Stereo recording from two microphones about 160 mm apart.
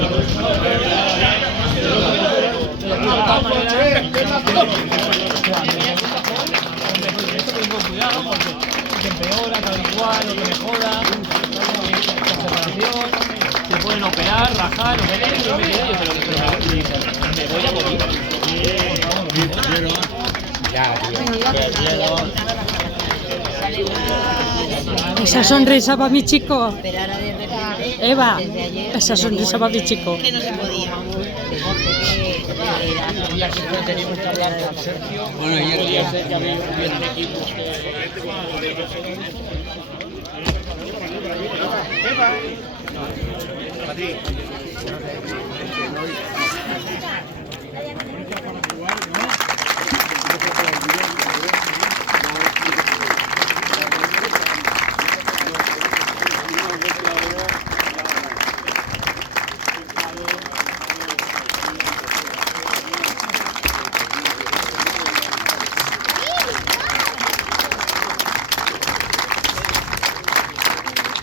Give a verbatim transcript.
Que empeora, que averiguar, o que mejora, conservación, se pueden operar, rajar, o ver, yo me quedé, pero me voy a morir. Esa sonrisa para mi chico. Eva, esa sonrisa para mi chico. Que no se podía. Teníamos que hablar con Sergio. Bueno, ayer ya sé que había un equipo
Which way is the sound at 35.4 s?
70° left (ahead or behind).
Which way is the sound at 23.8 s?
40° left (ahead or behind).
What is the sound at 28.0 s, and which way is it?
Speech, 25° left (ahead or behind).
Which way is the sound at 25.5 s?
20° left (ahead or behind).